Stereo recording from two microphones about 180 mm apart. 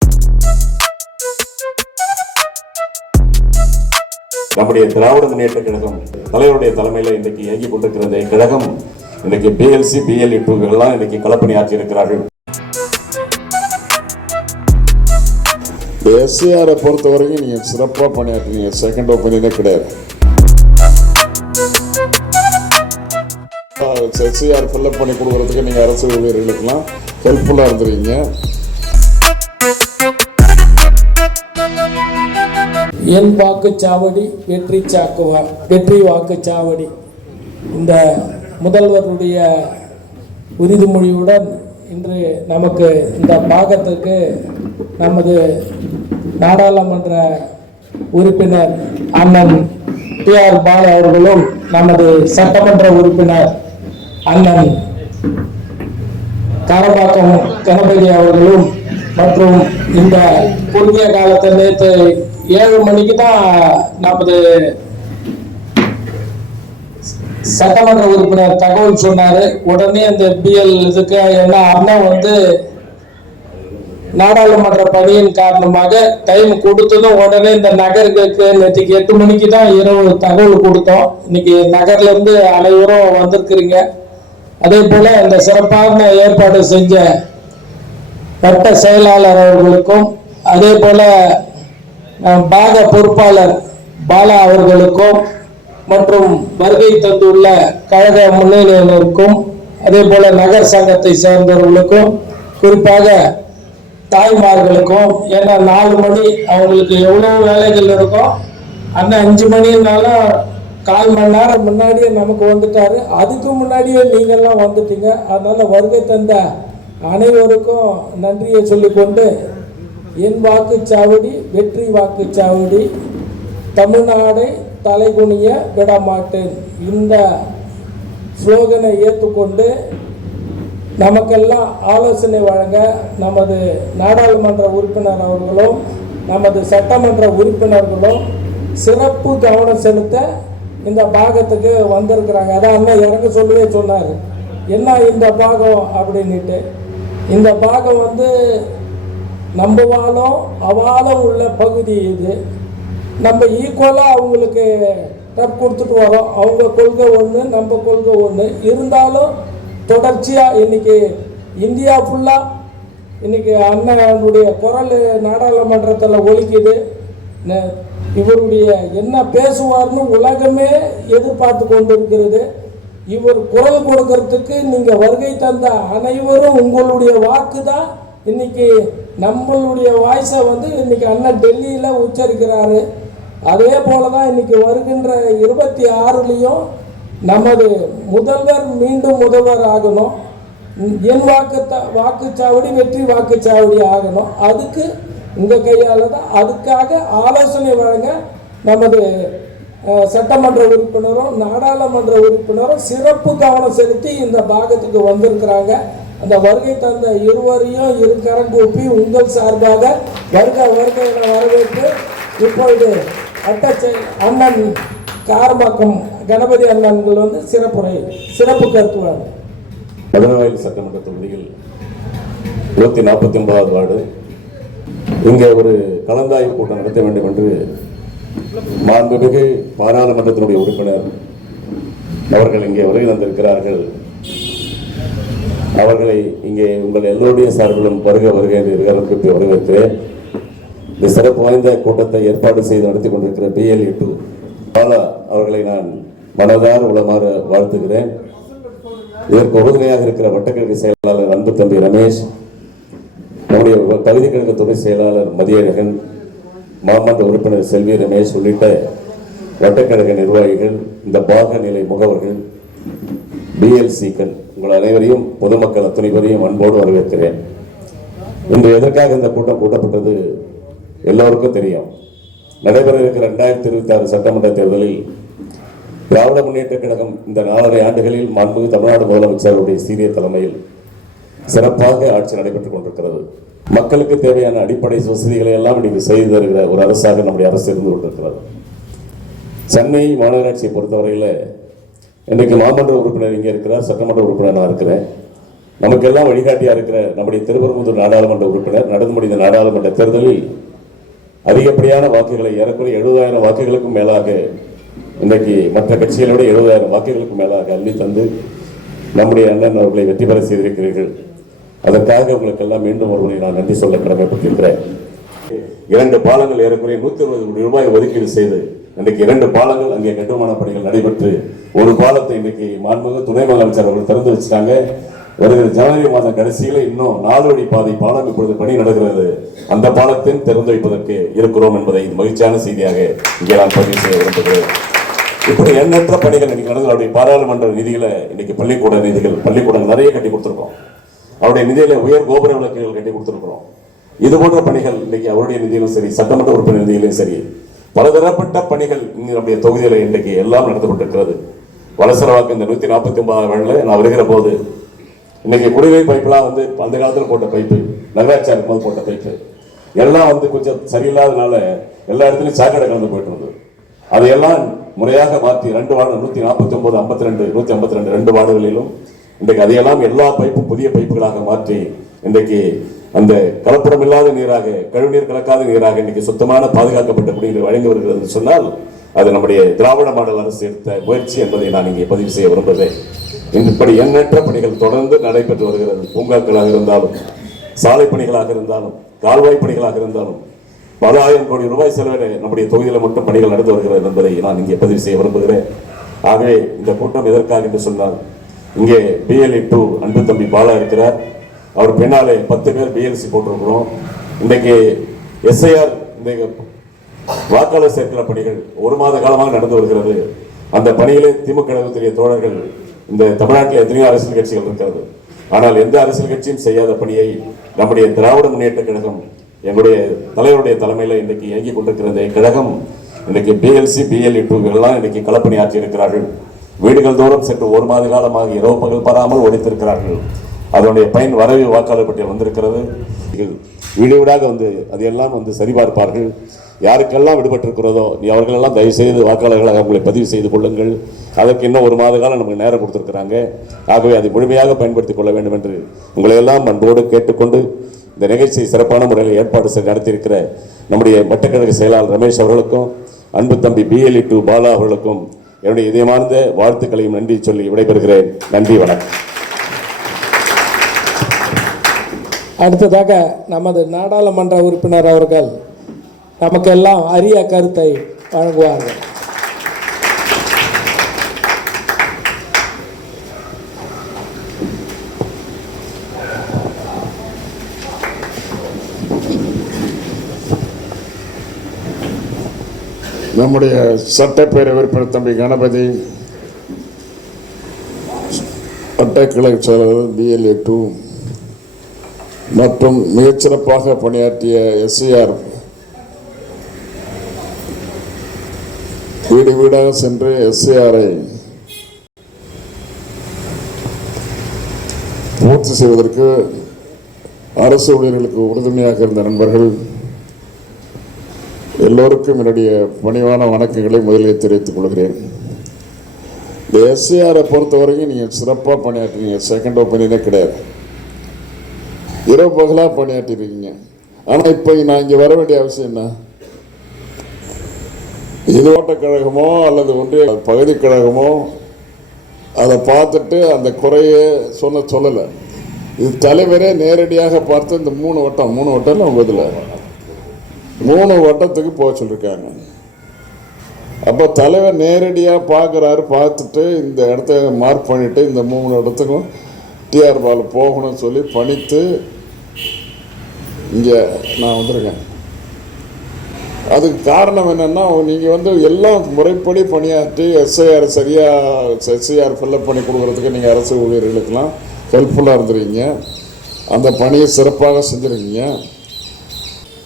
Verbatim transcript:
நம்முடைய திராவிட முன்னேற்ற கழகம் தலைவருடைய தலைமையில் இன்றைக்கு இயங்கிக் கொண்டிருக்கிறது கழகம். இன்றைக்கு பிஎல்சி பிஎல்இ எல்லாம் இன்றைக்கு களப்பணி ஆற்றி இருக்கிறார்கள். எஸ்ஏஆரை பொறுத்த வரைக்கும் நீங்க சிறப்பாக பணியாற்றுவீங்க. செகண்ட் ஒப்பீனியனே கிடையாது. எஸ்ஏஆர் ஃபில்அப் பண்ணி கொடுக்கறதுக்கு நீங்க அரசு ஊழியர்களுக்கெல்லாம் ஹெல்ப்ஃபுல்லா இருந்துருவீங்க. என் வாக்குச்சாவடி வெற்றி சாக்குவா வெற்றி வாக்குச்சாவடி இந்த முதல்வருடைய உறுதிமொழியுடன் இன்று நமக்கு இந்த பாகத்துக்கு நமது நாடாளுமன்ற உறுப்பினர் அண்ணன் டி ஆர் பாலு அவர்களும் நமது சட்டமன்ற உறுப்பினர் அண்ணன் காரம்பாக்கம் கணபதி அவர்களும் மற்றும் இந்த குறுகிய காலத்தில் நேற்று ஏழு மணிக்கு தான் நமது சட்டமன்ற உறுப்பினர் தகவல் சொன்னாரு. உடனே அந்த பிஎல் இதுக்கு என்ன அண்ணன் வந்து நாடாளுமன்ற பணியின் காரணமாக டைம் கொடுத்ததும் உடனே இந்த நகருக்கு நேற்றுக்கு எட்டு மணிக்கு தான் இரவு தகவல் கொடுத்தோம். இன்னைக்கு நகர்ல இருந்து அனைவரும் வந்திருக்கிறீங்க. அதே போல இந்த சிறப்பான ஏற்பாடு செஞ்ச வட்ட செயலாளர் அவர்களுக்கும் அதே போல பாக பொறுப்பாளர் பாலா அவர்களுக்கும் மற்றும் வருகை தந்துள்ள கழக முன்னணியினருக்கும் அதே போல நகர் சங்கத்தை சேர்ந்தவர்களுக்கும் குறிப்பாக தாய்மார்களுக்கும், ஏன்னா நாலு மணி அவங்களுக்கு எவ்வளோ வேலைகள் இருக்கும். அண்ணன் அஞ்சு மணினாலும் கால் மணி நேரம் முன்னாடியே நமக்கு வந்துட்டாரு. அதுக்கு முன்னாடியே நீங்கள்லாம் வந்துட்டீங்க. அதனால வருகை தந்த அனைவருக்கும் நன்றியை சொல்லிக்கொண்டு என் வாக்குச்சாவடி வெற்றி வாக்குச்சாவடி தமிழ்நாடை தலைகுனிய விடமாட்டேன் இந்த ஸ்லோகனை ஏற்றுக்கொண்டு நமக்கெல்லாம் ஆலோசனை வழங்க நமது நாடாளுமன்ற உறுப்பினர் அவர்களும் நமது சட்டமன்ற உறுப்பினர்களும் சிறப்பு கவனம் செலுத்த இந்த பாகத்துக்கு வந்திருக்கிறாங்க. அதான் அண்ணன் எனக்கு சொல்லவே சொன்னார், என்ன இந்த பாகம் அப்படின்ட்டு. இந்த பாகம் வந்து நம்பவாலும் அவாலும் உள்ள பகுதி இது. நம்ம ஈக்குவலாக அவங்களுக்கு டப் கொடுத்துட்டு வரோம். அவங்க கொள்கை ஒன்று, நம்ம கொள்கை ஒன்று. இருந்தாலும் தொடர்ச்சியாக இன்னைக்கு இந்தியா ஃபுல்லாக இன்றைக்கி அண்ணனுடைய குரல் நாடாளுமன்றத்தில் ஒலிக்குது. இவருடைய என்ன பேசுவார்னு உலகமே எதிர்பார்த்து கொண்டு இருக்கிறது. இவர் குரல் கொடுக்கறதுக்கு நீங்கள் வருகை தந்த அனைவரும் உங்களுடைய வாக்கு தான் இன்றைக்கி நம்மளுடைய வாய்ஸை வந்து இன்றைக்கி அண்ணன் டெல்லியில் உச்சரிக்கிறாரு. அதே போல் தான் இன்றைக்கி வருகின்ற இருபத்தி ஆறுலேயும் நமது முதல்வர் மீண்டும் முதல்வர் ஆகணும். என் வாக்கு வாக்குச்சாவடி வெற்றி வாக்குச்சாவடி ஆகணும். அதுக்கு உங்கள் கையால் தான். அதுக்காக ஆலோசனை வழங்க நமது சட்டமன்ற உறுப்பினரும் நாடாளுமன்ற உறுப்பினரும் சிறப்பு கவனம் செலுத்தி இந்த பாகத்துக்கு வந்திருக்கிறாங்க. அந்த வருகை தந்த இருவரையும் இரு கரம் கூப்பி உங்கள் சார்பாக வருக வருகை என வரவேற்று இப்பொழுது அட்டச்சை அண்ணன் காரம்பாக்கம் கணபதி அண்ணன்கள் வந்து சிறப்புரை சிறப்பு கருத்துவாங்க. பதினாறு சட்டமன்ற தொகுதியில் இருபத்தி நாற்பத்தி ஒன்பதாவது வார்டு இங்கே ஒரு கலந்தாய்வு கூட்டம் நடத்த வேண்டும் என்று மாண்புமிகு பாராளுமன்றத்தினுடைய உறுப்பினர் அவர்கள் இங்கே வருகை வந்திருக்கிறார்கள். அவர்களை இங்கே உங்கள் எல்லோருடைய சார்பிலும் வருக வருகை என்று வரவேற்று இந்த சிறப்பு வாய்ந்த கூட்டத்தை ஏற்பாடு செய்து நடத்தி கொண்டிருக்கிற பிஎல்இ டூ பாலா அவர்களை நான் மனதார உளமாற வாழ்த்துகிறேன். இதற்கு உறுதுணையாக இருக்கிற வட்டக்கழக செயலாளர் அன்பு தம்பி ரமேஷ், நம்முடைய பகுதி கழக துணை செயலாளர் மதியழகன், மாமன்ற உறுப்பினர் செல்வி ரமேஷ் உள்ளிட்ட வட்டக்கழக நிர்வாகிகள், இந்த பாக நிலை முகவர்கள், பிஎல்சிக்கள், உங்கள் அனைவரையும் பொதுமக்கள் அத்தனை பேரையும் அன்போடு வரவேற்கிறேன். இன்று எதற்காக இந்த கூட்டம் கூட்டப்பட்டது எல்லோருக்கும் தெரியும். நடைபெற இருக்கிற இரண்டாயிரத்தி இருபத்தி ஆறு சட்டமன்ற தேர்தலில் திராவிட முன்னேற்ற கழகம் இந்த நாலரை ஆண்டுகளில் மாண்புமிகு தமிழ்நாடு முதலமைச்சருடைய சீரிய தலைமையில் சிறப்பாக ஆட்சி நடைபெற்றுக் கொண்டிருக்கிறது. மக்களுக்கு தேவையான அடிப்படை வசதிகளை எல்லாம் இன்னைக்கு செய்து தருகிற ஒரு அரசாக நம்முடைய அரசு இருந்து கொண்டிருக்கிறது. சென்னை மாநகராட்சியை பொறுத்தவரையில் இன்றைக்கு மாமன்ற உறுப்பினர் இங்கே இருக்கிறார், சட்டமன்ற உறுப்பினர் நான் இருக்கிறேன். நமக்கெல்லாம் வழிகாட்டியாக இருக்கிற நம்முடைய திருப்பரங்குன்றம் நாடாளுமன்ற உறுப்பினர் நடந்து முடிந்த நாடாளுமன்ற தேர்தலில் அதிகப்படியான வாக்குகளை ஏறக்குறைய எழுபதாயிரம் வாக்குகளுக்கும் மேலாக இன்றைக்கு மற்ற கட்சிகளோட எழுபதாயிரம் வாக்குகளுக்கும் மேலாக அள்ளி தந்து நம்முடைய அண்ணன் அவர்களை வெற்றி பெற செய்திருக்கிறீர்கள். அதற்காக உங்களுக்கு எல்லாம் மீண்டும் ஒருவரை நான் நன்றி சொல்ல கடமைப்பட்டிருக்கிறேன். இரண்டு பாலங்கள் ஏறக்குறைய நூத்தி அறுபது கோடி ரூபாய் ஒதுக்கீடு செய்து இன்றைக்கு இரண்டு பாலங்கள் அங்கே கட்டுமான பணிகள் நடைபெற்று ஒரு பாலத்தை இன்றைக்கு மாண்புமிகு துணை முதலமைச்சர் அவர்கள் திறந்து வச்சுட்டாங்க. வருகிற ஜனவரி மாதம் கடைசியில இன்னும் நாலு வழி பாதை பாலம் இப்பொழுது பணி நடக்கிறது. அந்த பாலத்தையும் திறந்து வைப்பதற்கு இருக்கிறோம் என்பதை மகிழ்ச்சியான செய்தியாக இங்கே நான் பதிவு செய்ய விரும்புகிறேன். இப்படி எண்ணற்ற பணிகள் இன்னைக்கு நடந்து அவருடைய பாராளுமன்ற நிதிகளை இன்னைக்கு பள்ளிக்கூட நிதிகள் பள்ளிக்கூடங்கள் நிறைய கட்டி கொடுத்துருக்கோம். அவருடைய நிதியில உயர் கோபுர விளக்குகள் கட்டி கொடுத்துருக்கிறோம். இது போன்ற பணிகள் இன்னைக்கு அவருடைய நிதியிலும் சரி, சட்டமன்ற உறுப்பினர் நிதியிலும் சரி, பலதரப்பட்ட பணிகள் நம்முடைய தொகுதியில இன்றைக்கு எல்லாம் நடத்தப்பட்டிருக்கிறது. வலசரவாக்கு இந்த நூத்தி நாற்பத்தி ஒன்பதாம் வேளையில நான் வருகிற போது இன்னைக்கு குடிநீர் பைப்பெல்லாம் வந்து அந்த காலத்தில் போட்ட பைப்பு, நகராட்சியாக இருக்கும்போது போட்ட பைப்பு எல்லாம் வந்து கொஞ்சம் சரியில்லாதனால எல்லா இடத்துலையும் சாக்கடை கலந்து போயிட்டு இருந்தது. அதையெல்லாம் முறையாக மாற்றி ரெண்டு வார்டு நூத்தி நாற்பத்தி ஒன்பது ஐம்பத்தி ரெண்டு நூத்தி ஐம்பத்தி ரெண்டு ரெண்டு வார்டுகளிலும் இன்றைக்கு அதையெல்லாம் எல்லா பைப்பும் புதிய பைப்புகளாக மாற்றி இன்றைக்கு அந்த கலப்படம் இல்லாத நீராக, கழிவுநீர் கலக்காத நீராக இன்றைக்கு சுத்தமான பாதுகாக்கப்பட்ட குடிநீர் வழங்கி வருகிறது என்று சொன்னால் அது நம்முடைய திராவிட மாடல் அரசு எடுத்த முயற்சி என்பதை நான் இங்கே பதிவு செய்ய விரும்புகிறேன். இப்படி எண்ணற்ற பணிகள் தொடர்ந்து நடைபெற்று வருகிறது. பூங்காக்களாக இருந்தாலும், சாலை பணிகளாக இருந்தாலும், கால்வாய் பணிகளாக இருந்தாலும் பல ஆயிரம் கோடி ரூபாய் செலவிட நம்முடைய தொகுதியில் மட்டும் பணிகள் நடந்து வருகிறது என்பதை நான் இங்கே பதிவு செய்ய விரும்புகிறேன். ஆகவே இந்த கூட்டம் எதற்காக என்று சொன்னால், இங்கே பிஎல்இ டூ அன்பு தம்பி பாலா இருக்கிறார். அவர் பின்னாலே பத்து பேர் பிஎல்சி போட்டிருக்கிறோம். இன்றைக்கு எஸ்ஐஆர் இந்த வாக்காளர் சேர்க்கிற பணிகள் ஒரு மாத காலமாக நடந்து வருகிறது. அந்த பணியிலே திமுக கழகத்திலே தோழர்கள், இந்த தமிழ்நாட்டில் எத்தனையோ அரசியல் கட்சிகள் இருக்கிறது, ஆனால் எந்த அரசியல் கட்சியும் செய்யாத பணியை நம்முடைய திராவிட முன்னேற்ற கழகம் எங்களுடைய தலைவருடைய தலைமையில் இன்றைக்கு இயங்கிக் கொண்டிருக்கிறது. கழகம் இன்றைக்கு பிஎல்சி பிஎல்இ டூ எல்லாம் இன்றைக்கு களப்பணி ஆற்றி இருக்கிறார்கள். வீடுகள் தோறும் சென்று ஒரு மாத காலமாக இரவு பகல் பாராமல் ஒழித்திருக்கிறார்கள். அதனுடைய பயன் வரவு வாக்காளர் பட்டியல் வந்திருக்கிறது. வீடு வீடாக வந்து அதையெல்லாம் வந்து சரிபார்ப்பார்கள். யாருக்கெல்லாம் விடுபட்டிருக்கிறதோ அவர்களெல்லாம் தயவு செய்து வாக்காளர்களாக அவங்களை பதிவு செய்து கொள்ளுங்கள். அதற்கு இன்னும் ஒரு மாத காலம் நமக்கு நேரம் கொடுத்திருக்கிறாங்க. ஆகவே அதை முழுமையாக பயன்படுத்திக் கொள்ள வேண்டும் என்று உங்களை எல்லாம் அன்போடு கேட்டுக்கொண்டு இந்த நிகழ்ச்சியை சிறப்பான முறையில் ஏற்பாடு செய்து நடத்தியிருக்கிற நம்முடைய வட்டக்கழக செயலாளர் ரமேஷ் அவர்களுக்கும் அன்பு தம்பி பிஎல்இ டூ பாலா அவர்களுக்கும் என்னுடைய இதயமார்ந்த வாழ்த்துக்களையும் நன்றி சொல்லி விடைபெறுகிறேன். நன்றி, வணக்கம். அடுத்ததாக நமது நாடாளுமன்ற உறுப்பினர் அவர்கள் நமக்கெல்லாம் அரிய கருத்தை வழங்குவார்கள். நம்முடைய சட்டப்பேரவை உறுப்பினர் தம்பி கணபதி, வட்டக்கிழக்கு செயலாளர் பிஎல்ஏ டூ மற்றும் மிகச்சிறப்பாக பணியாற்றிய எஸ்ஐஆர் வீடு வீடாக சென்று எஸ்ஐஆரை பூர்த்தி செய்வதற்கு அரசு ஊழியர்களுக்கு உறுதுணையாக இருந்த நண்பர்கள் எல்லோருக்கும் என்னுடைய பணிவான வணக்கங்களை முதலில் தெரிவித்துக் கொள்கிறேன். இந்த எஸ்ஐஆரை பொறுத்தவரைக்கும் நீங்கள் சிறப்பாக பணியாற்றினீங்க. செகண்ட் ஒப்பீனியனே கிடையாது. இரவு பகலாக பணியாற்றிருக்கீங்க. ஆனால் இப்போ நான் இங்கே வர வேண்டிய அவசியம் என்ன? இது ஓட்டக்கழகமோ அல்லது ஒன்றிய பகுதி கழகமோ அதை பார்த்துட்டு அந்த குறையை சொல்ல சொல்லலை. இது தலைவரே நேரடியாக பார்த்து இந்த மூணு வட்டம் மூணு வட்டம் ஒன்பதுல மூணு வட்டத்துக்கு போக சொல்லியிருக்காங்க. அப்போ தலைவர் நேரடியாக பார்க்குறாரு. பார்த்துட்டு இந்த இடத்த மார்க் பண்ணிவிட்டு இந்த மூணு இடத்துக்கும் டிஆர் பால் போகணும்னு சொல்லி பணித்து இங்கே நான் வந்திருக்கேன். அதுக்கு காரணம் என்னென்னா, நீங்கள் வந்து எல்லாம் முறைப்படி பணியாற்றி எஸ்ஐஆர் சரியாக எஸ்ஐஆர் ஃபில்லப் பண்ணி கொடுக்குறதுக்கு நீங்கள் அரசு ஊழியர்களுக்கெல்லாம் ஹெல்ப்ஃபுல்லாக இருந்துருக்கீங்க. அந்த பணியை சிறப்பாக செஞ்சுருக்கீங்க.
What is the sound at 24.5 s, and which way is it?
A man's voice, 45° right (ahead or behind).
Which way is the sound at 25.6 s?
35° right (ahead or behind).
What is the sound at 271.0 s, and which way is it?
A man's voice, 60° right (ahead or behind).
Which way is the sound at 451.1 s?
45° right (ahead or behind).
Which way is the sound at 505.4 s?
50° right (ahead or behind).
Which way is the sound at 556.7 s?
45° right (ahead or behind).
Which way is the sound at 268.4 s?
60° right (ahead or behind).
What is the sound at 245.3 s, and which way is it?
A man's voice, 60° right (ahead or behind).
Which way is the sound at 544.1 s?
45° right (ahead or behind).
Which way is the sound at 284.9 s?
55° right (ahead or behind).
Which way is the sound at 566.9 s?
40° right (ahead or behind).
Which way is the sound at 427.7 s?
30° right (ahead or behind).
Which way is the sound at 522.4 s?
45° right (ahead or behind).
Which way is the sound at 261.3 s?
60° right (ahead or behind).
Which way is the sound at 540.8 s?
45° right (ahead or behind).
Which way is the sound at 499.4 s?
50° right (ahead or behind).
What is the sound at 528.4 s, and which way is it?
A man's voice, 35° right (ahead or behind).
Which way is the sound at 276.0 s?
55° right (ahead or behind).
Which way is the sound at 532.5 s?
45° right (ahead or behind).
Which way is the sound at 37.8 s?
50° right (ahead or behind).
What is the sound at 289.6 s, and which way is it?
A man's voice, 50° right (ahead or behind).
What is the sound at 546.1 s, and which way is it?
A man's voice, 45° right (ahead or behind).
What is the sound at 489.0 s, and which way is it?
Speech, 55° right (ahead or behind).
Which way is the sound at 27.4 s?
55° right (ahead or behind).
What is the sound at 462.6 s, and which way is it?
A man's voice, 45° right (ahead or behind).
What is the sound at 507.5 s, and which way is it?
A man's voice, 50° right (ahead or behind).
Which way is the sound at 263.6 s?
55° right (ahead or behind).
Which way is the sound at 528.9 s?
55° right (ahead or behind).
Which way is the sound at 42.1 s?
50° right (ahead or behind).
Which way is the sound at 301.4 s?
50° right (ahead or behind).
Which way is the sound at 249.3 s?
60° right (ahead or behind).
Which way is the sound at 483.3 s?
45° right (ahead or behind).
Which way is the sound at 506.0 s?
45° right (ahead or behind).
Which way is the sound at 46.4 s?
50° right (ahead or behind).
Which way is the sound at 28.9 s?
Centre (ahead or behind).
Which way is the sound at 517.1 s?
45° right (ahead or behind).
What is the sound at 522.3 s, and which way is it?
Speech, 45° right (ahead or behind).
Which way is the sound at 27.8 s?
40° right (ahead or behind).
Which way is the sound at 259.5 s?
60° right (ahead or behind).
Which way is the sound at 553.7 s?
45° right (ahead or behind).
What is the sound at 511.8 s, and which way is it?
A man's voice, 50° right (ahead or behind).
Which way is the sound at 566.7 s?
65° right (ahead or behind).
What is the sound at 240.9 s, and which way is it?
A man's voice, 60° right (ahead or behind).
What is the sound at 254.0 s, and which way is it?
A man's voice, 55° right (ahead or behind).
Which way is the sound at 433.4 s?
60° right (ahead or behind).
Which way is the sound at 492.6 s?
45° right (ahead or behind).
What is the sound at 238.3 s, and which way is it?
A man's voice, 55° right (ahead or behind).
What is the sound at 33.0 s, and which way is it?
A man's voice, 65° right (ahead or behind).